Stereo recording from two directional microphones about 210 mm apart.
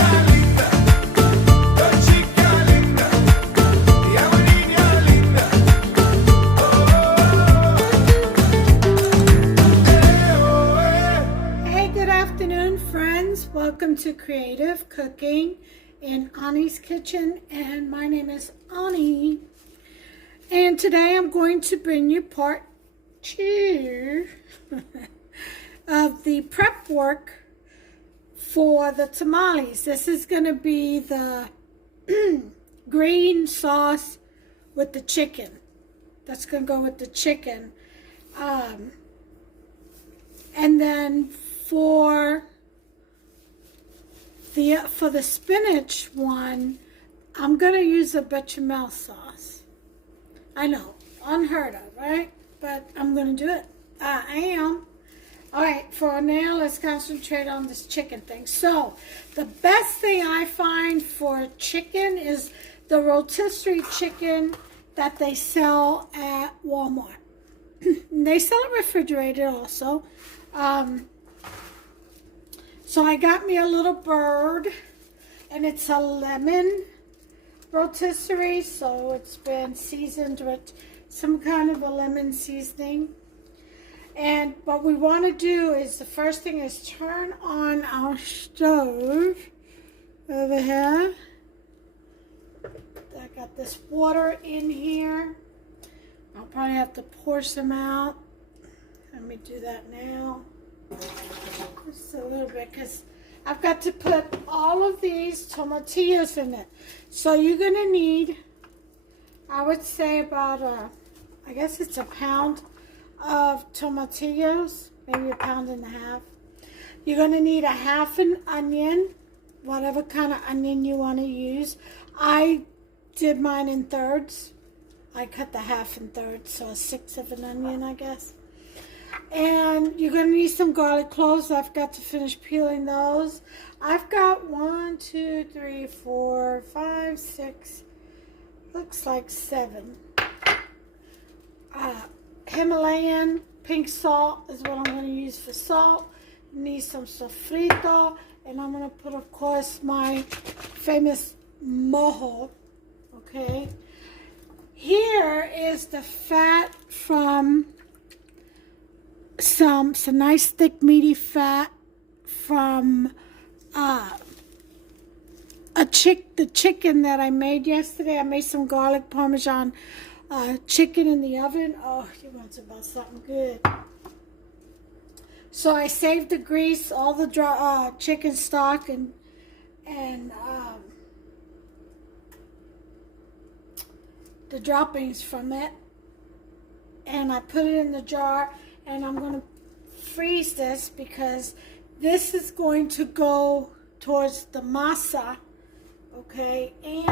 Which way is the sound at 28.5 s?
55° right (ahead or behind).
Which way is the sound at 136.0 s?
40° right (ahead or behind).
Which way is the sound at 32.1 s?
55° right (ahead or behind).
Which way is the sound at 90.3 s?
40° right (ahead or behind).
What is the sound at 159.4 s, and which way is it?
A woman's voice, 50° right (ahead or behind).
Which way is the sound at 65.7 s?
50° right (ahead or behind).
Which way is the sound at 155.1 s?
40° right (ahead or behind).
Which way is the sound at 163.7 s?
55° right (ahead or behind).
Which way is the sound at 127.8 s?
40° right (ahead or behind).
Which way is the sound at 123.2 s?
45° right (ahead or behind).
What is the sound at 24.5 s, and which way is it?
A woman's voice, 55° right (ahead or behind).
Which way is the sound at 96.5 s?
55° right (ahead or behind).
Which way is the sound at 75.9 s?
55° right (ahead or behind).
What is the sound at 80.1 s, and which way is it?
A woman's voice, 50° right (ahead or behind).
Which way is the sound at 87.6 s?
50° right (ahead or behind).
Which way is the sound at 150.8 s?
40° right (ahead or behind).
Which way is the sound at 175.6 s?
45° right (ahead or behind).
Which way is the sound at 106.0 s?
40° right (ahead or behind).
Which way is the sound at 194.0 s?
50° right (ahead or behind).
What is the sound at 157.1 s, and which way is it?
A woman's voice, 50° right (ahead or behind).